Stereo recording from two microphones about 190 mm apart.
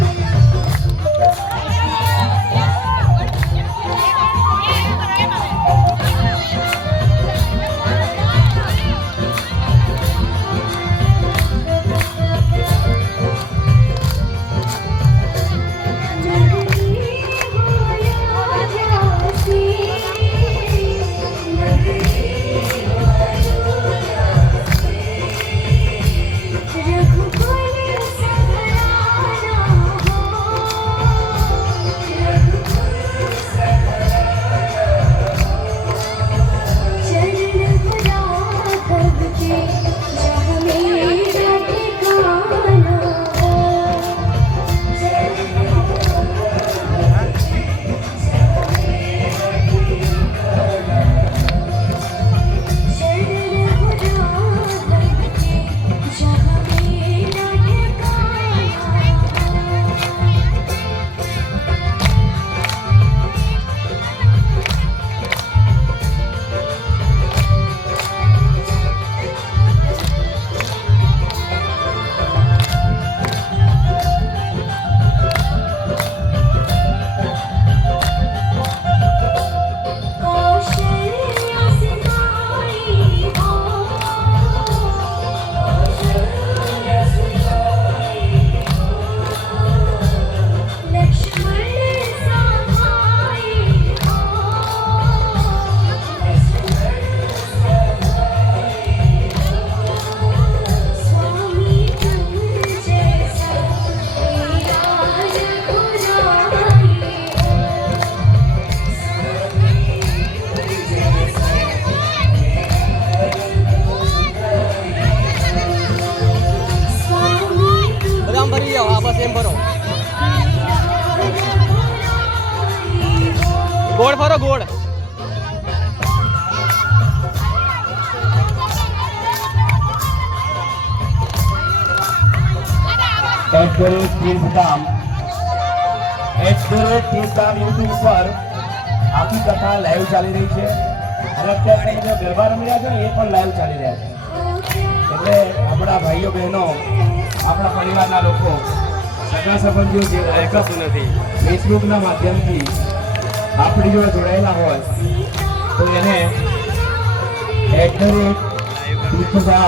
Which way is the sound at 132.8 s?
5° right (ahead or behind).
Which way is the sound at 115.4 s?
55° right (ahead or behind).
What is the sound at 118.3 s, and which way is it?
Music, 20° right (ahead or behind).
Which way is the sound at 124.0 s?
5° right (ahead or behind).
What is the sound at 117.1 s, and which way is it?
Children playing, 35° right (ahead or behind).